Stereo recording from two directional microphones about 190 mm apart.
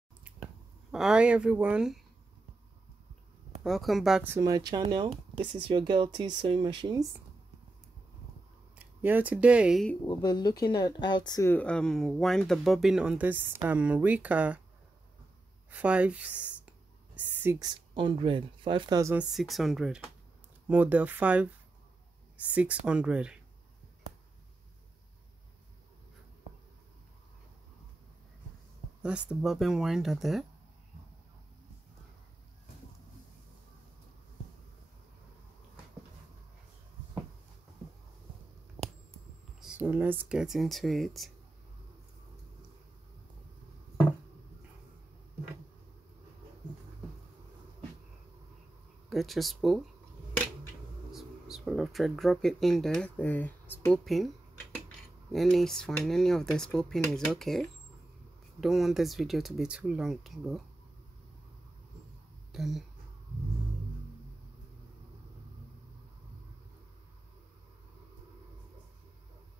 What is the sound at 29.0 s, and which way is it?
Speech, 5° right (ahead or behind).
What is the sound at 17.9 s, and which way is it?
Speech, 25° right (ahead or behind).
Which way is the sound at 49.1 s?
Centre (ahead or behind).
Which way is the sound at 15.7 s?
5° right (ahead or behind).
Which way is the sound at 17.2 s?
10° right (ahead or behind).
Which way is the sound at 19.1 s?
Centre (ahead or behind).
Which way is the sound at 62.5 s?
Centre (ahead or behind).